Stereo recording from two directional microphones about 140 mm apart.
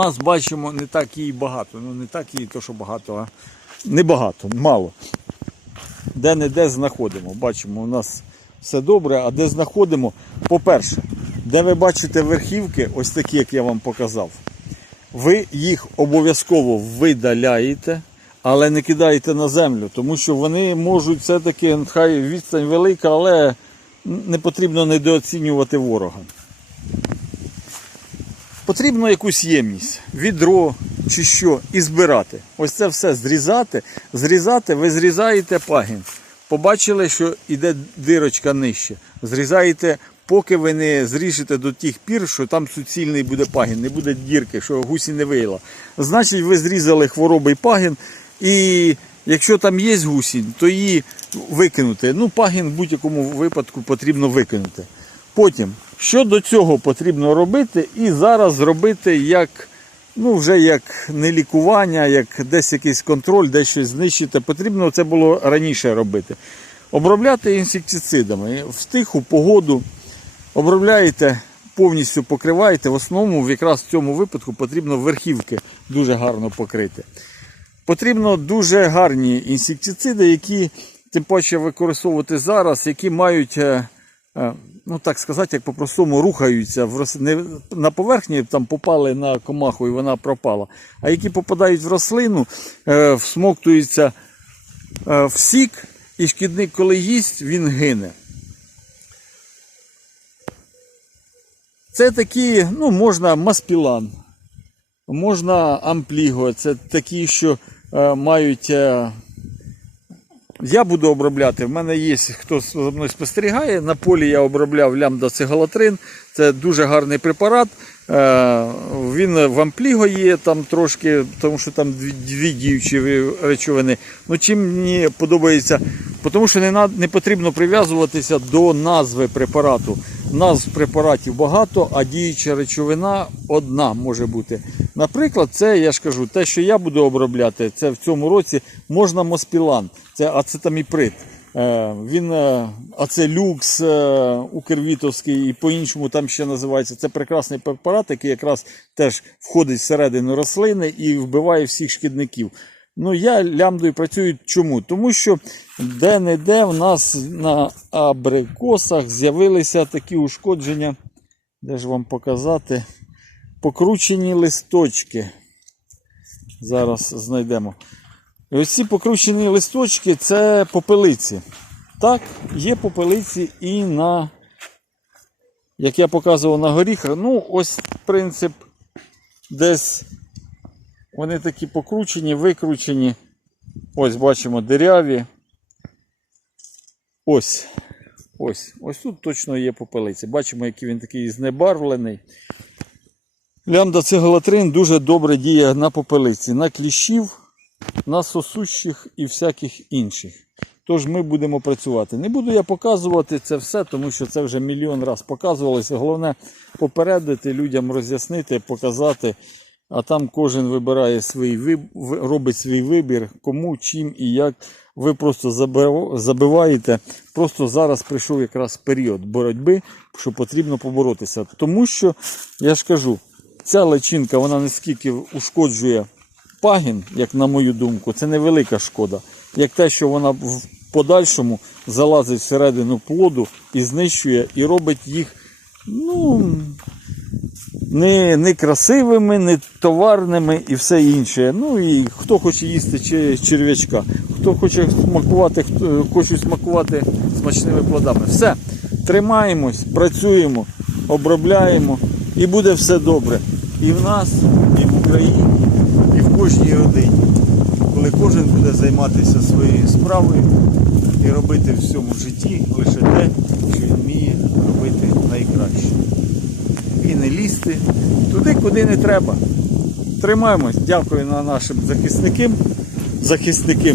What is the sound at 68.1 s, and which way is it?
Speech, 30° left (ahead or behind).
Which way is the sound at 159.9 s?
70° left (ahead or behind).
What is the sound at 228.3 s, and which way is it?
Speech, 15° left (ahead or behind).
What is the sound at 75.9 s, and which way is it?
Speech, 50° left (ahead or behind).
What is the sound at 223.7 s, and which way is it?
Speech, 20° left (ahead or behind).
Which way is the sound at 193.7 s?
40° left (ahead or behind).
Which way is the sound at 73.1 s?
10° left (ahead or behind).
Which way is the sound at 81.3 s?
10° left (ahead or behind).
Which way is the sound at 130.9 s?
15° left (ahead or behind).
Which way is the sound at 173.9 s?
40° left (ahead or behind).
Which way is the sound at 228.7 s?
25° left (ahead or behind).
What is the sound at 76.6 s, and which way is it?
Speech, 25° left (ahead or behind).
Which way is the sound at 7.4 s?
5° left (ahead or behind).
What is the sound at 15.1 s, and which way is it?
Speech, 20° left (ahead or behind).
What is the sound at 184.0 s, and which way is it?
Speech, 5° left (ahead or behind).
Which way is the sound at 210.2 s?
35° left (ahead or behind).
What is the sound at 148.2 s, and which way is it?
Speech, 20° left (ahead or behind).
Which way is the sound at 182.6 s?
35° left (ahead or behind).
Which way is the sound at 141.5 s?
35° left (ahead or behind).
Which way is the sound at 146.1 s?
20° left (ahead or behind).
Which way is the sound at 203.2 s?
40° left (ahead or behind).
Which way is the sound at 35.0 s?
5° left (ahead or behind).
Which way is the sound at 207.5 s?
20° left (ahead or behind).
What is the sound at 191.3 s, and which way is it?
Speech, 10° left (ahead or behind).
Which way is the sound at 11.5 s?
30° left (ahead or behind).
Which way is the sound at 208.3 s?
30° left (ahead or behind).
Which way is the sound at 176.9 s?
20° left (ahead or behind).